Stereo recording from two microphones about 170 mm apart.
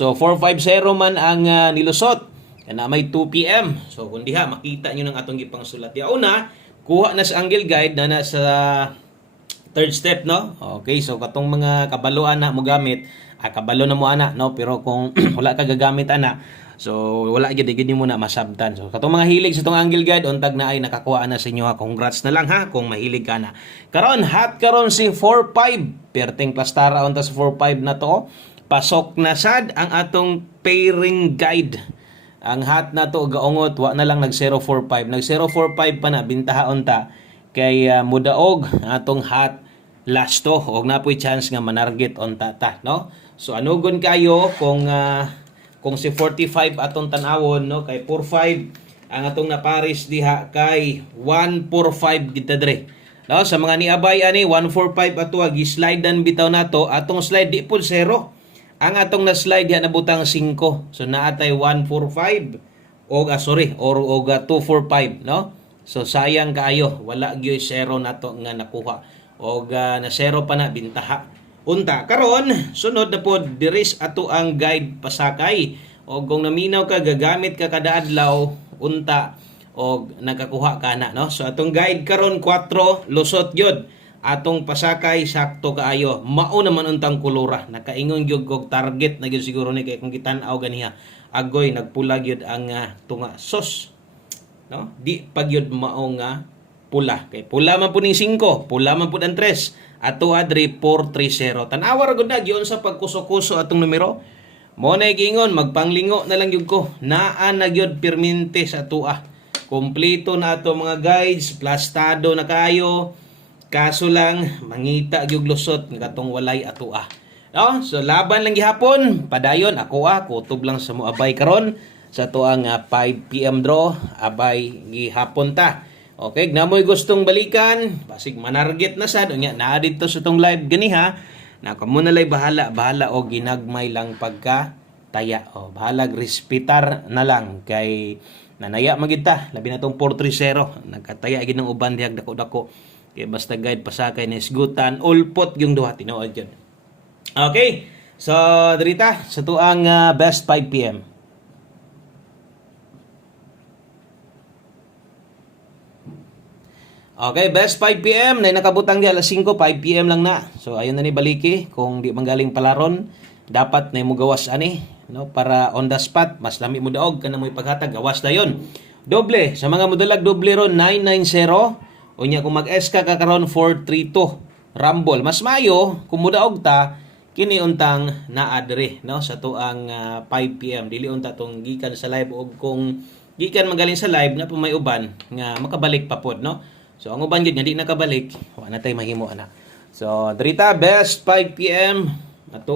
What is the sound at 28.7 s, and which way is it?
A man's voice, 35° right (ahead or behind).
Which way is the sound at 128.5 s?
35° right (ahead or behind).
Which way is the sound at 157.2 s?
25° right (ahead or behind).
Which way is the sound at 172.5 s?
30° right (ahead or behind).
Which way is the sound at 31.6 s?
30° right (ahead or behind).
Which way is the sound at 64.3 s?
40° right (ahead or behind).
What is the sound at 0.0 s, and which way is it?
Speech, 30° right (ahead or behind).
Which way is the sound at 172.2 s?
40° right (ahead or behind).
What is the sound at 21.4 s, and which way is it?
A man's voice, 40° right (ahead or behind).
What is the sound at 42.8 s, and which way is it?
Speech, 30° right (ahead or behind).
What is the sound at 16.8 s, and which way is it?
Speech, 65° right (ahead or behind).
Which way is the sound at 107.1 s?
40° right (ahead or behind).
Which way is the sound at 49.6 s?
40° right (ahead or behind).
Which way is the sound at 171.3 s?
30° right (ahead or behind).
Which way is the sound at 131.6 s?
60° right (ahead or behind).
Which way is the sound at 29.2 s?
55° right (ahead or behind).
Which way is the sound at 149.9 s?
20° right (ahead or behind).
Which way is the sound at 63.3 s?
40° right (ahead or behind).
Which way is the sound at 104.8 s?
35° right (ahead or behind).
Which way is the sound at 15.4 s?
30° right (ahead or behind).